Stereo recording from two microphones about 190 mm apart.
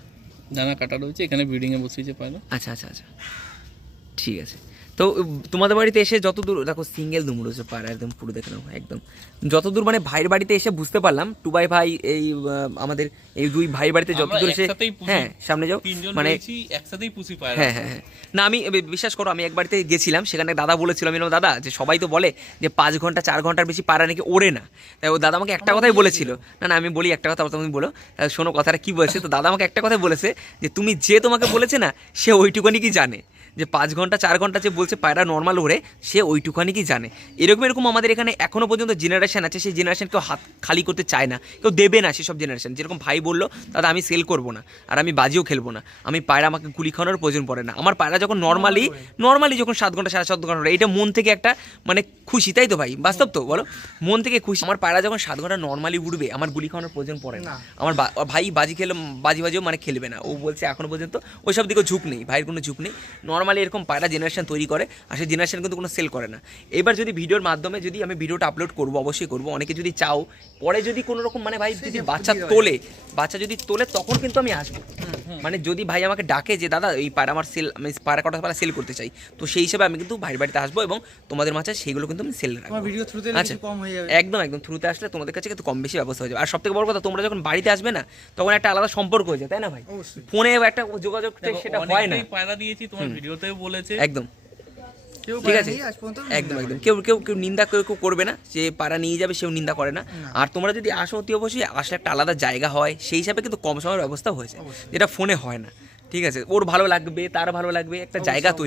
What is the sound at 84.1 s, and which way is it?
Speech, 5° right (ahead or behind).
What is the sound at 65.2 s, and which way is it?
Speech, centre (ahead or behind).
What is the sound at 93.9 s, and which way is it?
A man's voice, 5° left (ahead or behind).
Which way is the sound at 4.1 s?
5° right (ahead or behind).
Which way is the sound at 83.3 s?
Centre (ahead or behind).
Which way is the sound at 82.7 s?
20° right (ahead or behind).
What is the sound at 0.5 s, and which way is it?
Speech, 60° right (ahead or behind).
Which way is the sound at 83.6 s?
20° right (ahead or behind).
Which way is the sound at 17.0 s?
5° right (ahead or behind).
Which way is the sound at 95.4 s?
5° left (ahead or behind).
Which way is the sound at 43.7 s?
5° right (ahead or behind).